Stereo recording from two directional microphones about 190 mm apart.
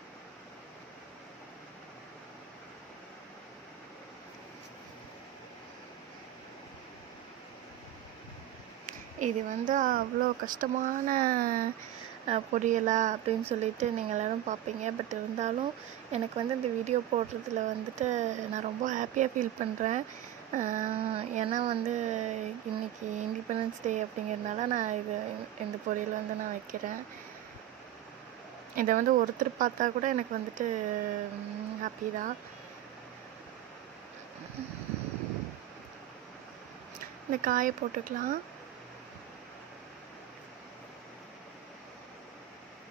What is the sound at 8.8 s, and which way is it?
Speech, 45° right (ahead or behind).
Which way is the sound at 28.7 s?
45° right (ahead or behind).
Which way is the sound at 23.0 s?
40° right (ahead or behind).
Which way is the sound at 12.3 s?
35° right (ahead or behind).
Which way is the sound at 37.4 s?
45° right (ahead or behind).